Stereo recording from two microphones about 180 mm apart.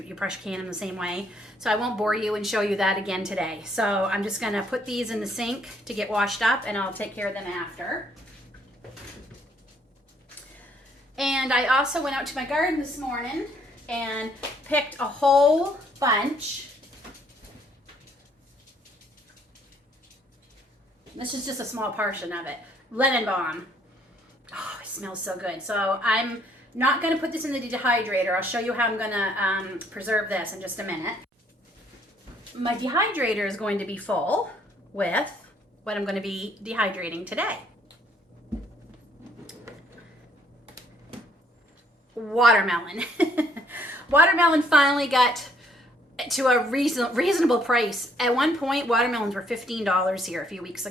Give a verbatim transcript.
you brush can in the same way. So I won't bore you and show you that again today. So I'm just gonna put these in the sink to get washed up, and I'll take care of them after. And I also went out to my garden this morning and picked a whole bunch. This is just a small portion of it. Lemon balm. Oh, it smells so good. So I'm not going to put this in the dehydrator. I'll show you how I'm going to um, preserve this in just a minute. My dehydrator is going to be full with what I'm going to be dehydrating today. Watermelon. Watermelon finally got to a reason, reasonable price. At one point, watermelons were fifteen dollars here a few weeks ago.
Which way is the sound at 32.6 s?
20° right (ahead or behind).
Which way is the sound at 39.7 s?
15° right (ahead or behind).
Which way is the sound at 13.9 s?
5° left (ahead or behind).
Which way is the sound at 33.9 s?
10° left (ahead or behind).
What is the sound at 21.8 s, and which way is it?
A woman's voice, 10° right (ahead or behind).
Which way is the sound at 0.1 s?
5° right (ahead or behind).